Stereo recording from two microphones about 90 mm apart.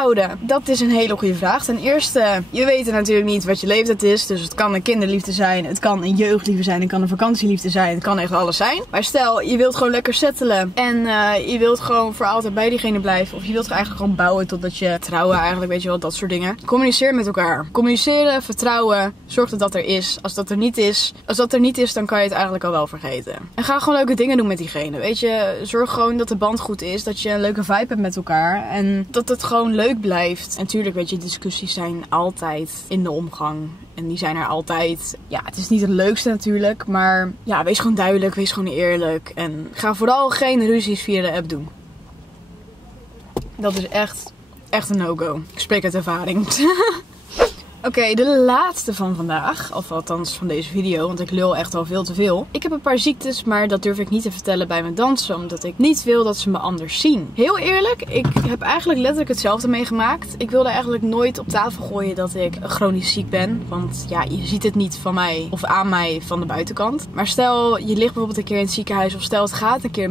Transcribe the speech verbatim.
Dat is een hele goede vraag. Ten eerste, je weet natuurlijk niet wat je leeftijd is. Dus het kan een kinderliefde zijn, het kan een jeugdliefde zijn, het kan een vakantieliefde zijn. Het kan echt alles zijn. Maar stel, je wilt gewoon lekker settelen. En uh, je wilt gewoon voor altijd bij diegene blijven. Of je wilt eigenlijk gewoon bouwen totdat je trouwen eigenlijk, weet je wel, dat soort dingen. Communiceer met elkaar. Communiceren, vertrouwen. Zorg dat dat er is. Als dat er niet is, als dat er niet is, dan kan je het eigenlijk al wel vergeten. En ga gewoon leuke dingen doen met diegene. Weet je, zorg gewoon dat de band goed is. Dat je een leuke vibe hebt met elkaar. En dat het gewoon leuk blijft. En natuurlijk, weet je, discussies zijn altijd in de omgang. En die zijn er altijd. Ja, het is niet het leukste natuurlijk. Maar ja, wees gewoon duidelijk. Wees gewoon eerlijk. En ga vooral geen ruzies via de app doen. Dat is echt, echt een no-go. Ik spreek uit ervaring. Oké, okay, de laatste van vandaag, of althans van deze video, want ik lul echt al veel te veel. Ik heb een paar ziektes, maar dat durf ik niet te vertellen bij mijn dansen, omdat ik niet wil dat ze me anders zien. Heel eerlijk, ik heb eigenlijk letterlijk hetzelfde meegemaakt. Ik wilde eigenlijk nooit op tafel gooien dat ik chronisch ziek ben, want ja, je ziet het niet van mij of aan mij van de buitenkant. Maar stel, je ligt bijvoorbeeld een keer in het ziekenhuis, of stel het gaat een keer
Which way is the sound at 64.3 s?
Centre (ahead or behind).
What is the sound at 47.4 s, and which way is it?
Speech, centre (ahead or behind).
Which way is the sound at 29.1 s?
Centre (ahead or behind).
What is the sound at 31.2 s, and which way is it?
Speech, 55° left (ahead or behind).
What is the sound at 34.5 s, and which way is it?
Speech, 5° right (ahead or behind).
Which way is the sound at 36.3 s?
20° right (ahead or behind).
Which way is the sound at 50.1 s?
Centre (ahead or behind).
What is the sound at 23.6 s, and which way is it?
Speech, centre (ahead or behind).